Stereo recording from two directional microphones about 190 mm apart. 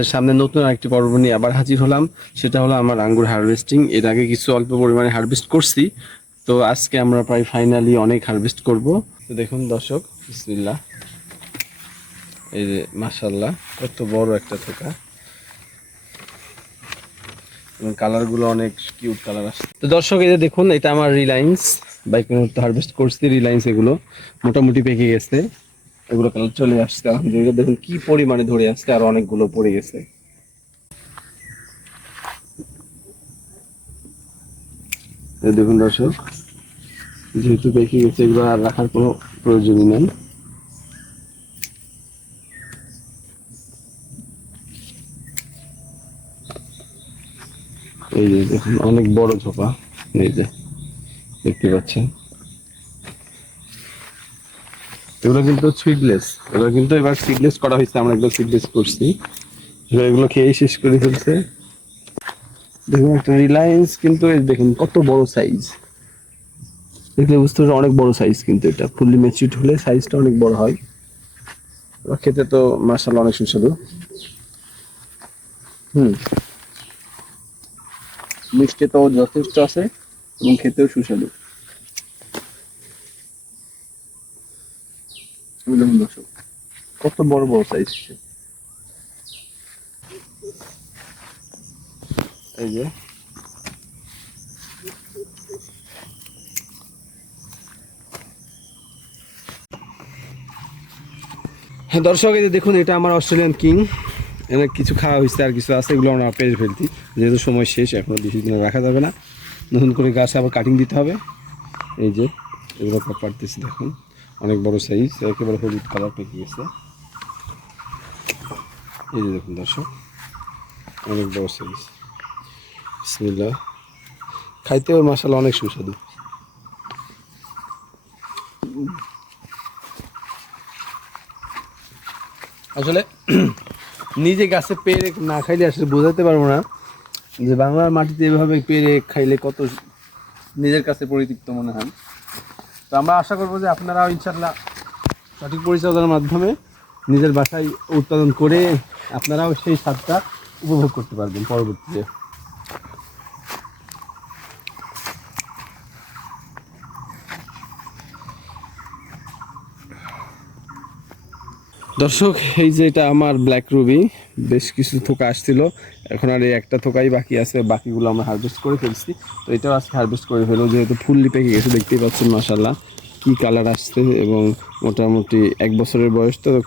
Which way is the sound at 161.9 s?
30° left (ahead or behind).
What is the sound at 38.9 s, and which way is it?
Speech, 30° left (ahead or behind).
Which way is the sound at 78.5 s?
Centre (ahead or behind).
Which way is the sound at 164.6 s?
55° left (ahead or behind).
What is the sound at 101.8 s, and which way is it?
Speech, 25° left (ahead or behind).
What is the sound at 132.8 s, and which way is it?
Speech, 20° left (ahead or behind).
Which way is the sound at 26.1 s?
15° left (ahead or behind).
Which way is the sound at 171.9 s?
35° left (ahead or behind).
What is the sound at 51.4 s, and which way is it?
Speech, 20° left (ahead or behind).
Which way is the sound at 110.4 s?
40° left (ahead or behind).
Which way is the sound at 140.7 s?
20° left (ahead or behind).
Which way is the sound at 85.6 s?
Centre (ahead or behind).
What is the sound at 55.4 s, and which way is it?
Speech, 5° left (ahead or behind).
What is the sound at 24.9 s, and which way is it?
Speech, 45° left (ahead or behind).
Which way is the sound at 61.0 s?
Centre (ahead or behind).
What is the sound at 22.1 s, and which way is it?
Speech, 10° left (ahead or behind).